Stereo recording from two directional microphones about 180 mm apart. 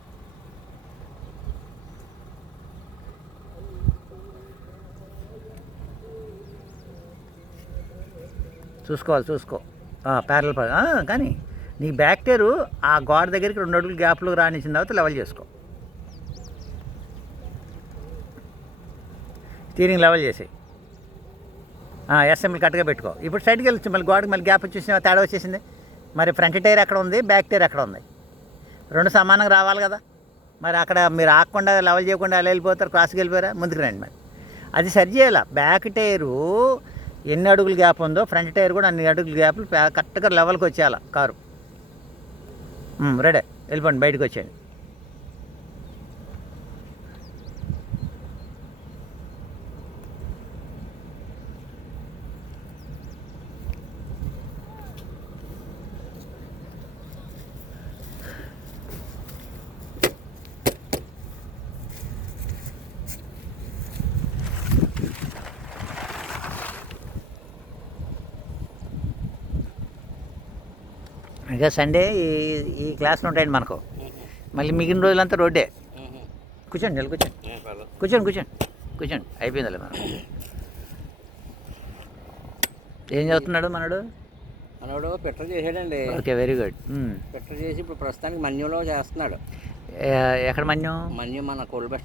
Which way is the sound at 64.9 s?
5° left (ahead or behind).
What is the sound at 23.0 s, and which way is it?
Speech, 10° right (ahead or behind).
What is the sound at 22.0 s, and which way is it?
A man's voice, 10° right (ahead or behind).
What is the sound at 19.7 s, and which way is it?
A man's voice, 10° right (ahead or behind).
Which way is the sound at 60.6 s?
50° right (ahead or behind).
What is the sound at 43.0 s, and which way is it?
Speech, 20° right (ahead or behind).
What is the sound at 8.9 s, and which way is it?
A man's voice, 10° right (ahead or behind).